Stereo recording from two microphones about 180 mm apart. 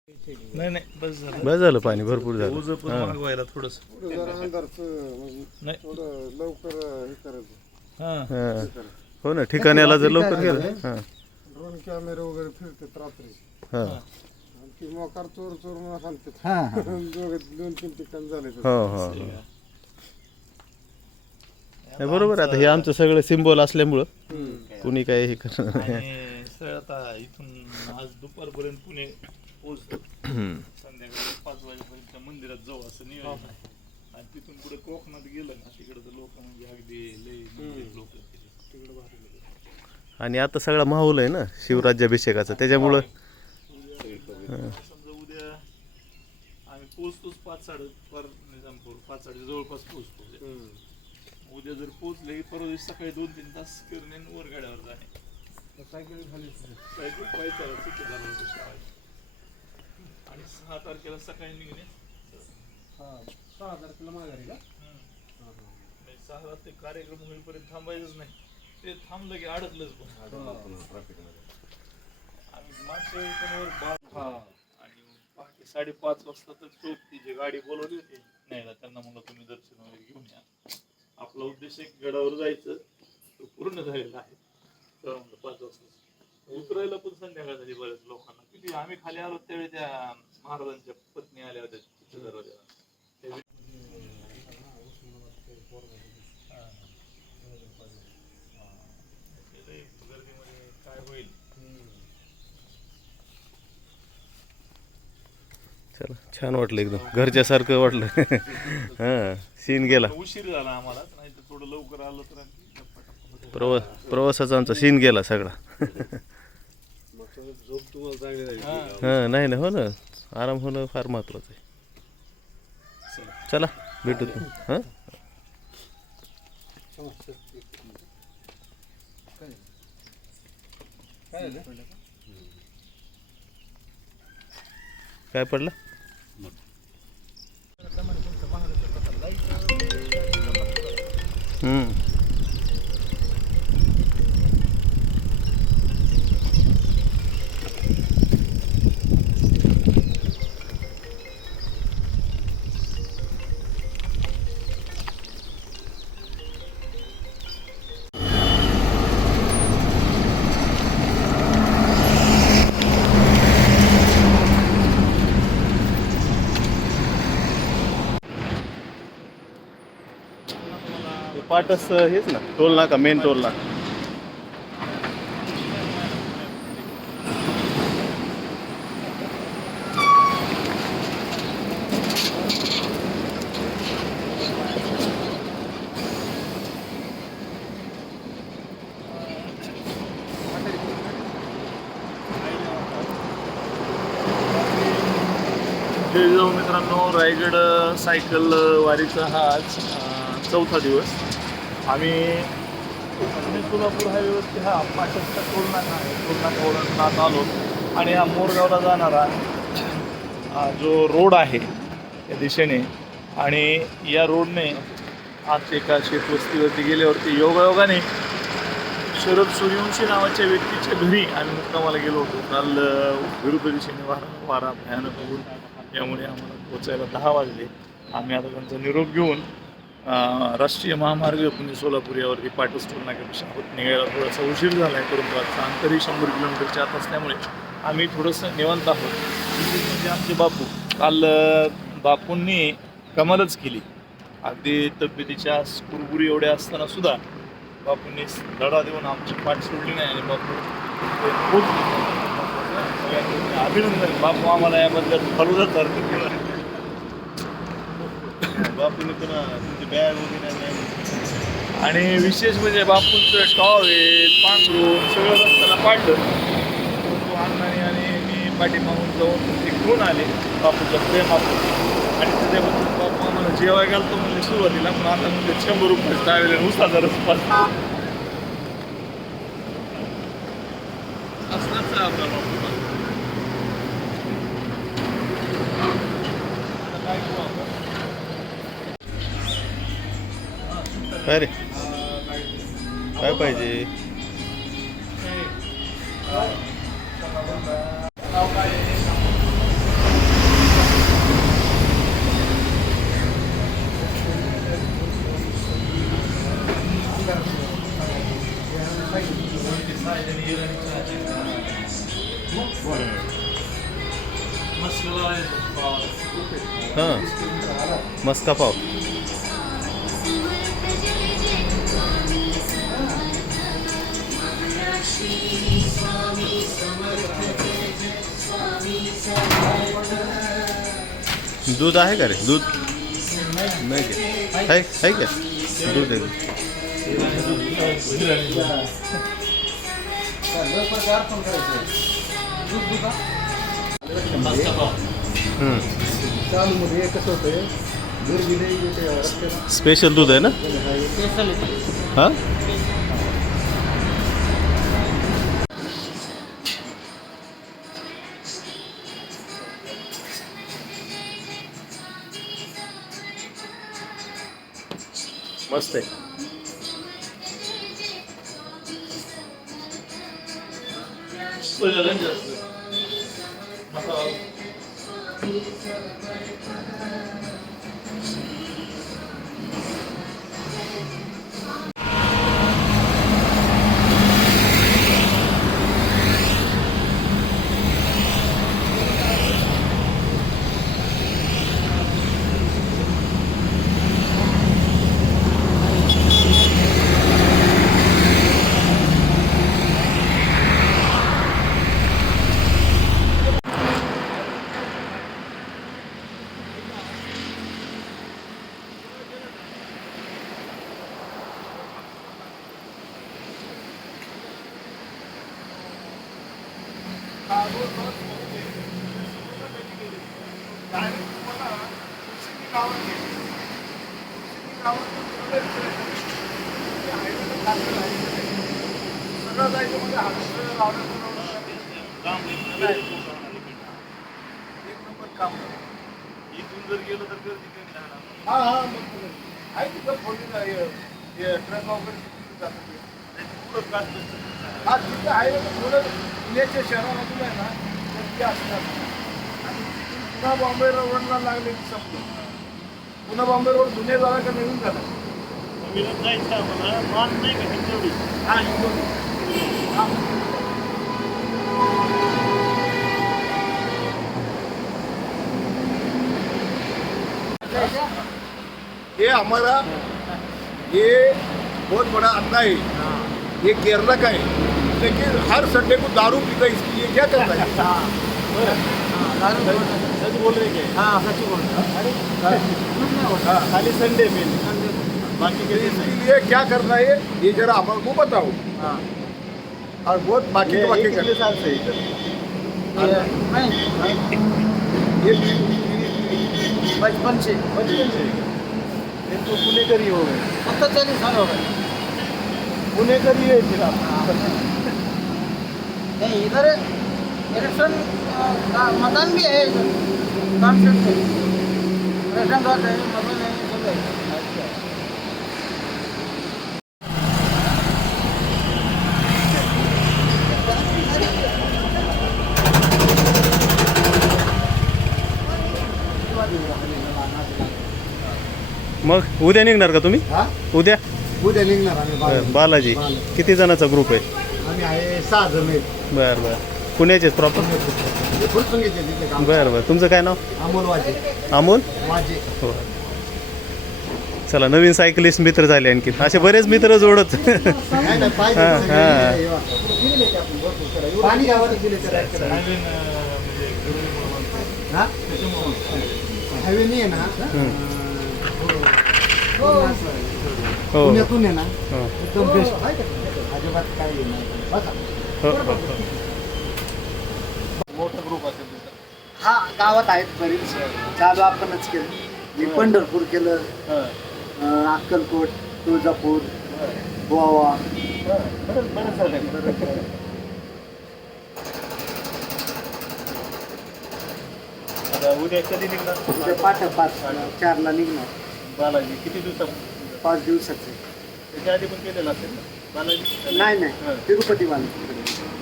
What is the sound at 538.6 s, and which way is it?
Speech, 10° left (ahead or behind).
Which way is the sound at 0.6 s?
70° left (ahead or behind).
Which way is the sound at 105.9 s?
15° left (ahead or behind).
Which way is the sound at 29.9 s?
5° left (ahead or behind).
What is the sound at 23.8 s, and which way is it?
Speech, 35° left (ahead or behind).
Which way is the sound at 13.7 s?
20° left (ahead or behind).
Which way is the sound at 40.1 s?
10° left (ahead or behind).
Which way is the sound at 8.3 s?
15° left (ahead or behind).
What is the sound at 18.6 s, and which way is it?
Speech, 15° left (ahead or behind).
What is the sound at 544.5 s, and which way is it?
Speech, 10° left (ahead or behind).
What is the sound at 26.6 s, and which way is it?
Speech, 35° left (ahead or behind).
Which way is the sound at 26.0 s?
40° left (ahead or behind).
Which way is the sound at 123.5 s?
10° left (ahead or behind).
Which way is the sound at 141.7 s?
10° left (ahead or behind).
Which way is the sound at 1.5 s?
5° left (ahead or behind).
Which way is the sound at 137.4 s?
25° left (ahead or behind).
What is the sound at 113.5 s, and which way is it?
Speech, 5° left (ahead or behind).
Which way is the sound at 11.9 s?
Centre (ahead or behind).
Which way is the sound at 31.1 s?
5° left (ahead or behind).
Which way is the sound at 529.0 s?
10° left (ahead or behind).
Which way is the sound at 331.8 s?
20° left (ahead or behind).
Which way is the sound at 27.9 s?
40° left (ahead or behind).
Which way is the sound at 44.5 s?
15° left (ahead or behind).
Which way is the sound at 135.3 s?
10° left (ahead or behind).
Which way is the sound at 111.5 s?
35° left (ahead or behind).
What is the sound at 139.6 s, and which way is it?
Music, 5° left (ahead or behind).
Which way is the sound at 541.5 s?
20° left (ahead or behind).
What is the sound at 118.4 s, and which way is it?
Speech, 45° left (ahead or behind).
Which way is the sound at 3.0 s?
15° right (ahead or behind).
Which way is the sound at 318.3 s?
10° left (ahead or behind).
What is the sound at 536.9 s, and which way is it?
Speech, 15° left (ahead or behind).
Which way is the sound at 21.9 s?
10° left (ahead or behind).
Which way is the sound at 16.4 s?
10° right (ahead or behind).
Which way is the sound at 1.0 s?
50° left (ahead or behind).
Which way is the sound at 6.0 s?
5° right (ahead or behind).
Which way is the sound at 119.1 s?
10° left (ahead or behind).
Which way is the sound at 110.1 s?
50° left (ahead or behind).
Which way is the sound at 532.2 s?
15° left (ahead or behind).